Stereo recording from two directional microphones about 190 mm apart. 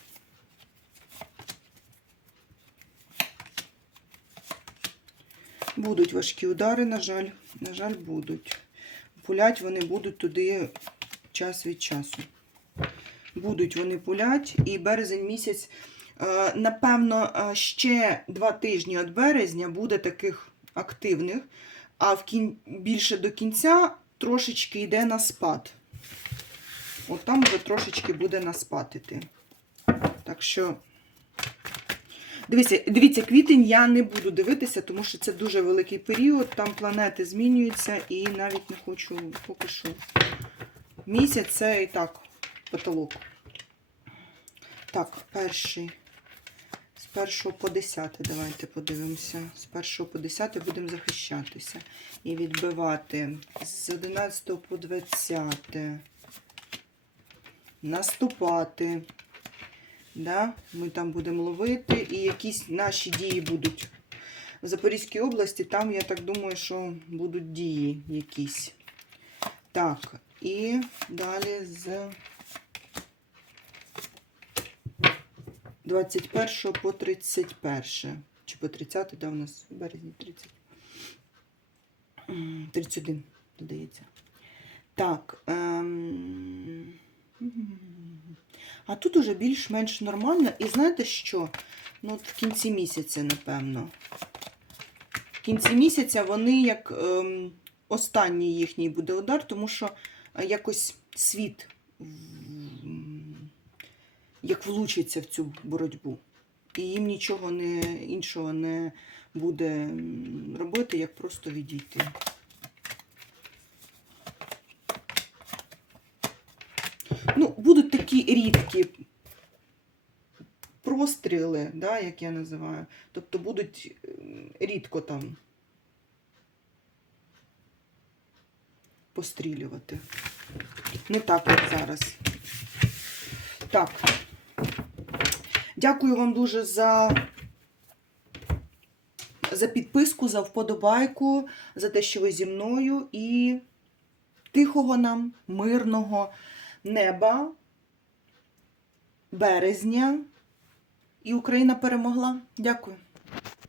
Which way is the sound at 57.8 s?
35° right (ahead or behind).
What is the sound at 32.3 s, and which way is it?
Speech, 40° right (ahead or behind).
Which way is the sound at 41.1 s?
40° right (ahead or behind).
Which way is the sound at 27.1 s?
35° right (ahead or behind).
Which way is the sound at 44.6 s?
40° right (ahead or behind).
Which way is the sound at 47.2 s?
40° right (ahead or behind).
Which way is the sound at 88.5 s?
35° right (ahead or behind).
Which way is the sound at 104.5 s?
40° right (ahead or behind).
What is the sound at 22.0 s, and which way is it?
Speech, 40° right (ahead or behind).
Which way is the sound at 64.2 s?
40° right (ahead or behind).